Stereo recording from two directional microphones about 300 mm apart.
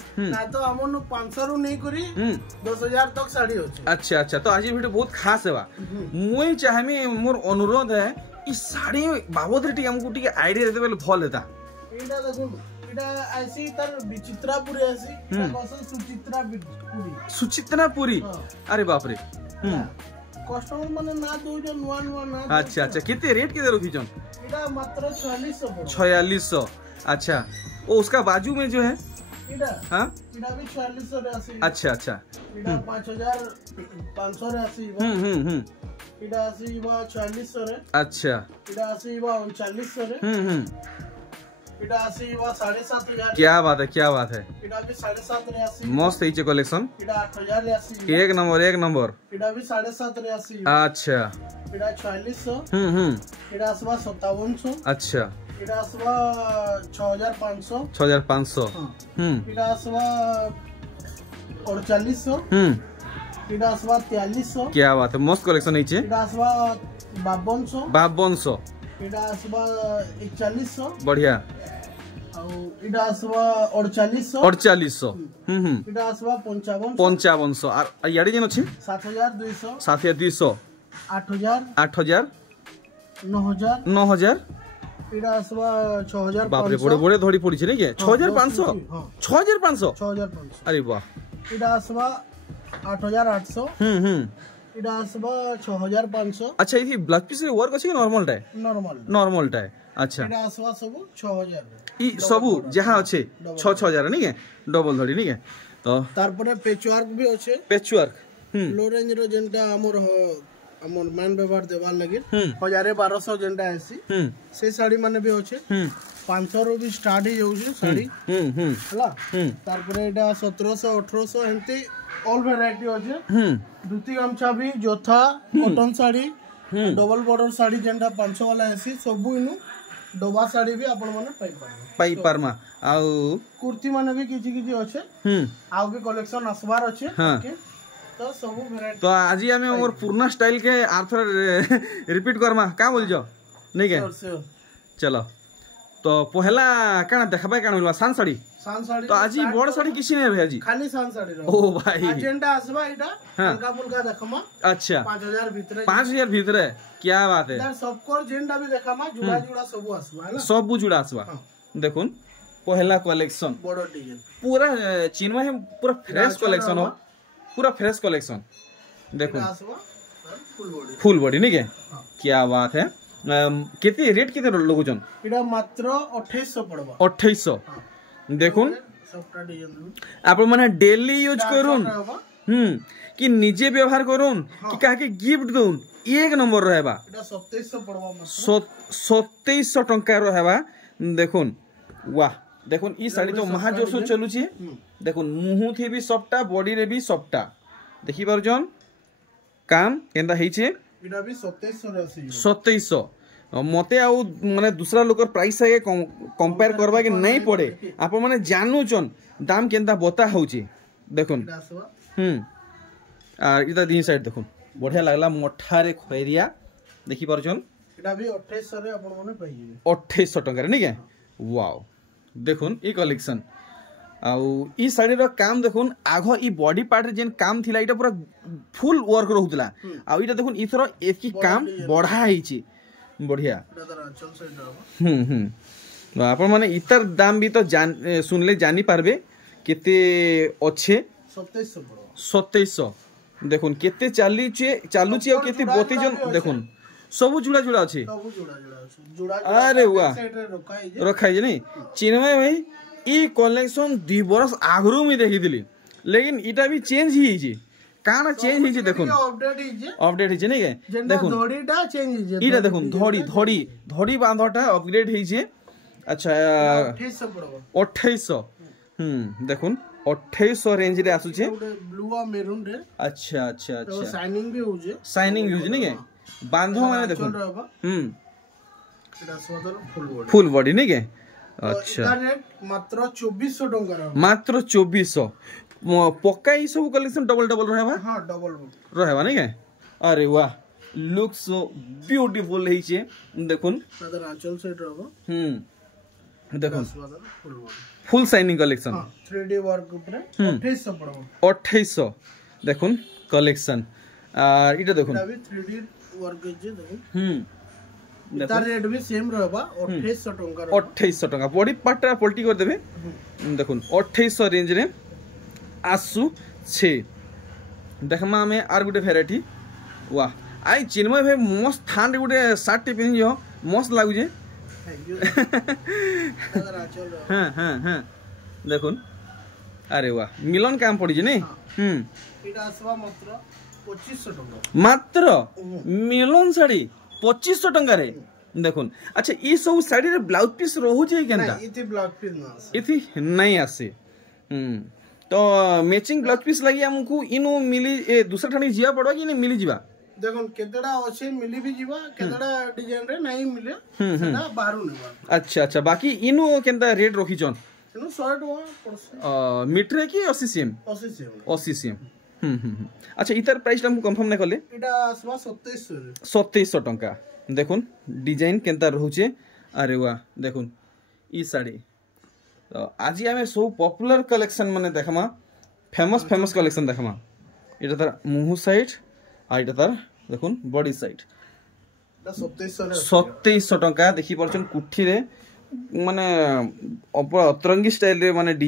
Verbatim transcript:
ना तो हमन पाँच सौ रु नहीं करी दस हजार तक साड़ी होची। अच्छा अच्छा तो आज वीडियो बहुत खास है मुई चाहमी मोर अनुरोध है ई साड़ी बाबद रे हमको टिके आईडिया देते बेले भल हेता। एटा देखो एटा ऐसी तर विचित्रापुरी ऐसी एटा कसो सुचित्रापुरी सुचित्रापुरी अरे बाप रे कस्टमर माने ना दो जो नुवा नुवा ना। अच्छा अच्छा कितने रेट के रखी जन एटा मात्र छियालीस सौ छियालीस सौ। अच्छा ओ उसका बाजू में जो है इडा हां इडा भी छियालीस सौ रे आसी। अच्छा अच्छा इडा पाँच हजार पाँच सौ रे आसी। हम हम हम इडा आसी बा छियालीस सौ रे। अच्छा इडा आसी बा उनचालीस सौ रे। हम हम इडा आसी बा साढ़े सात हजार। क्या बात है क्या बात है इडा भी साढ़े सात रे आसी। मस्त है कलेक्शन इडा आठ हजार रे आसी। एक नंबर एक नंबर इडा भी साढ़े सात रे आसी। अच्छा इडा छियालीस सौ। हम हम इडा आसबा सत्तावन सौ। अच्छा इडा आसबा छह हजार पाँच सौ छह हजार पाँच सौ। हम इडा आसबा अड़तालीस सौ। हम इडा आसबा तैंतालीस सौ। क्या बात है मस्त कलेक्शन है। इडा आसबा बावन सौ बावन सौ। इडा आसबा इकतालीस सौ। बढ़िया इडा आसबा अड़तालीस सौ अड़तालीस सौ। हम हम इडा आसबा पंचावन पंचावन सौ। और याडी जेन अछि सात हजार दो सौ सात हजार दो सौ आठ हजार आठ हजार नौ हजार नौ हजार इडा आसबा छह हजार। बाप रे बड़े बड़े धड़ी पड़ी छै ने के छह हजार पाँच सौ छह हजार पाँच सौ छह हजार पाँच सौ। अरे वाह इडा आसबा आठ हजार आठ सौ। हम हम इडा आसबा छह हजार पाँच सौ। अच्छा ई ब्लाउज पीस रे वर्क अछि normal tie normal normal tie. अच्छा इडा आसबा सब छह हजार ई सब जहां अछि छह छह हजार नहीं के डबल धड़ी नहीं के तो तार परे पेच वर्क भी अछि पेच वर्क। हम लो रेंज रो जेंटा हमर हमर मान व्यवहार देवार लगे हजार बारह सौ जेंटा ऐसी से साड़ी माने भी होचे पाँच सौ रो भी स्टार्ट ही जाउछे साड़ी हला तार परे एटा सत्रह सौ अठारह सौ एंती ऑल वैरायटी होचे। धोती गामछा भी जोथा cotton sari double border sari जेंटा पाँच सौ वाला ऐसी सब इनु डोबा साड़ी भी आपण माने पाई पारमा पाई पारमा आउ कुर्ती माने भी किछि किछि होचे आउ भी कलेक्शन असबार होचे के तो सब वैरायटी। तो आज हमें और पूर्ण स्टाइल के आर्थर रिपीट करमा का बोल जो नहीं के चलो तो पहला काना देखबा काना मिलवा सान साड़ी सान साड़ी तो आज बड़ साड़ी किसी ने भाई खाली सान साड़ी रो ओ भाई एजेंडा आसबा एटा हल्का फुल्का देखमा। अच्छा पाँच हजार भीतर पाँच हजार भीतर क्या बात है यार सबको जेंडा भी देखमा जुड़ा जुड़ा सब आसबा है सब जुड़ा आसबा। देखुन पहला कलेक्शन बड़ डिजाइन पूरा चिन्मा है पूरा फ्रेश कलेक्शन हो पूरा फ्रेश कलेक्शन। देखो फुल बॉडी नहीं के क्या बात है केते रेट केते लगुचन एटा मात्र अट्ठाईस सौ पड़बा अट्ठाईस सौ। देखुन सबटा डिजाइन आपण माने डेली यूज करून हम कि निजे व्यवहार करून कि काहे के गिफ्ट दोन एक नंबर रहबा एटा सत्ताईस सौ पड़बा मात्र सत्ताईस सौ टंका रहबा। देखुन वाह देखुन ई साड़ी तो महाजोर से चलू छी। देखुन मुहु थी भी सबटा बॉडी रे भी सबटा देखि परजन काम केनता हेचे इडा भी सत्ताईस सौ रे सत्ताईस सौ मते आउ माने दूसरा लोकर प्राइस आगे कंपेयर करबा के नहीं पड़े आप माने जानू चन दाम केनता बता होची देखुन हम आर इता दिन साइड देखुन बढ़िया लागला मोठा रे खैरिया देखि परछन एटा भी अट्ठाईस सौ रे आपण माने पाइ जेबे अट्ठाईस सौ टका रे नहीं के वाओ देखुन ई कलेक्शन आउ ई साड़ी रो काम देखुन आगो ई बॉडी पार्ट रे जेन काम थिला इटा पूरा फुल वर्क रहउतला आउ इटा देखुन इथरो एकी काम बढ़ा हिची बढ़िया हम्म हम्म आपण माने इतर दाम भी तो जान सुनले जानी पारबे केते अच्छे सत्ताईस सौ सत्ताईस सौ देखुन केते चाली चे चालू चे और केते बती जन देखुन सब जुड़ा जुड़ा अछि सब जुड़ा जुड़ा अछि जुड़ा अरे वाह रखाई जे नहीं चिन्मय भाई ई कलेक्शन दो बरस आगरू में देखि दिली लेकिन इटा भी चेंज ही हिची काना चेंज हिची देखुन अपडेट हिची अपडेट हिची नहीं के देखुन धड़ीटा चेंज हिची इटा देखुन धड़ी धड़ी धड़ी बांधटा अपग्रेड हिची अच्छा अट्ठाईस सौ पड़बो अट्ठाईस सौ हम देखुन अट्ठाईस सौ रेंज रे आसु छे ब्लू आ मेरून रे अच्छा अच्छा अच्छा शाइनिंग भी हो जे शाइनिंग यूज नहीं के बांधो माने देखुन हम एटा सोदर फुल बॉडी फुल बॉडी नहीं के अच्छा रेट मात्र चौबीस सौ टंका मात्र चौबीस सौ पक्का ही सब कलेक्शन डबल डबल रहबा हां डबल रहबा नहीं के अरे वाह लुक सो ब्यूटीफुल है छे देखुन सदर आंचल सेट रहबा हम देखुन फुल शाइनिंग कलेक्शन हां थ्री डी वर्क ऊपर अट्ठाईस सौ पड़बो अट्ठाईस सौ देखुन कलेक्शन आ इटा देखुन अभी थ्री डी वर्क जे देखुन हम तार रेट भी सेम रहबा अट्ठाईस सौ टंका अट्ठाईस सौ टंका बॉडी पार्ट पलटी कर देबे देखुन अट्ठाईस सौ रेंज रे आसु छे देखमा में आर गुटे वेराइटी वाह आई चिन्मय भाई मस्त थान गुटे शर्ट टी पिन जो मस्त लागु जे हां हां हां देखुन अरे वाह मिलन काम पड़ी जे नहीं हम एटा आसवा मात्र पच्चीस सौ टंका मात्र मिलन साड़ी पच्चीस सौ टंका रे देखुन अच्छा ई सब साड़ी रे ब्लाउज पीस रहू जे केनता इथि ब्लाउज पीस ना आसे इथि नहीं आसे हम तो मैचिंग ब्लाउज पीस लागि हमकु इनु मिली ए दूसरा ठानी जिया पड़वा कि नहीं मिली जीवा देखुन केतडा अछि मिली भी जीवा केतडा डिजाइन रे नहीं मिले सेटा बाहरु नेबा अच्छा अच्छा बाकी इनु केनता रेट रखी छन इनु सौ टका अ मीटर की अस्सी सीएम अस्सी सीएम अस्सी सीएम हम हम अच्छा इतर प्राइस हमकु कंफर्म नै करले इटा आसवा सत्ताईस सौ रे सत्ताईस सौ टंका देखुन डिजाइन केनता रहउचे अरे वाह देखुन ई साड़ी तो आज आमे सो पॉपुलर कलेक्शन माने देखमा फेमस फेमस कलेक्शन देखमा एटा तार मुहु साइड आ एटा तार देखुन बॉडी साइड सत्ताईस सौ टंका देखि परछन कुठी रे माने अतरंगी स्टाइल रे माने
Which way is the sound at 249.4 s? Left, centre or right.
Centre.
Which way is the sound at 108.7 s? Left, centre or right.
Left.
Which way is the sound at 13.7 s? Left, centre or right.
Centre.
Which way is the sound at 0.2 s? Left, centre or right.
Centre.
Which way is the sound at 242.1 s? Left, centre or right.
Centre.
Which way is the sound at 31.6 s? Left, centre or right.
Centre.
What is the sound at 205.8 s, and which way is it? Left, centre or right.
A man's voice, centre.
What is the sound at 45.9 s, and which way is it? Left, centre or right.
Speech, centre.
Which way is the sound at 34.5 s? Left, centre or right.
Centre.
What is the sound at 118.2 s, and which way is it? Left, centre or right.
Speech, centre.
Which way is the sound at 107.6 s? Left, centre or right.
Centre.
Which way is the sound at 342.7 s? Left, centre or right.
Centre.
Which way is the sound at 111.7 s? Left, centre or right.
Left.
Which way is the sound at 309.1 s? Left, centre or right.
Centre.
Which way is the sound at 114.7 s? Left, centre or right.
Left.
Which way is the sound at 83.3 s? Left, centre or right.
Centre.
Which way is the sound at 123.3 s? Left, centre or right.
Centre.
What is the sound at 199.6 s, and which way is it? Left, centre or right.
Speech, centre.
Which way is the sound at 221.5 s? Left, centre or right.
Left.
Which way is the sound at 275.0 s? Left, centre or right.
Centre.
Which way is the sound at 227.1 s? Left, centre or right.
Centre.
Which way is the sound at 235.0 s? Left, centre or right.
Centre.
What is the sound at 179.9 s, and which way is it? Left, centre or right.
Speech, centre.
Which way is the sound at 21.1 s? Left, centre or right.
Centre.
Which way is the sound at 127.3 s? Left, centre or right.
Right.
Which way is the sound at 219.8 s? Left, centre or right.
Centre.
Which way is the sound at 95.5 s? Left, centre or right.
Centre.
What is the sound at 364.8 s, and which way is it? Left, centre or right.
Speech, centre.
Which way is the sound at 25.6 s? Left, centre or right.
Centre.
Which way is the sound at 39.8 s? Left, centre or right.
Centre.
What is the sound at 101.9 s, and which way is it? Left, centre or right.
Speech, centre.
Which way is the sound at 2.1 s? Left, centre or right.
Centre.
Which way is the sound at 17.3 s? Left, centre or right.
Centre.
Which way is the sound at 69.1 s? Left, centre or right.
Centre.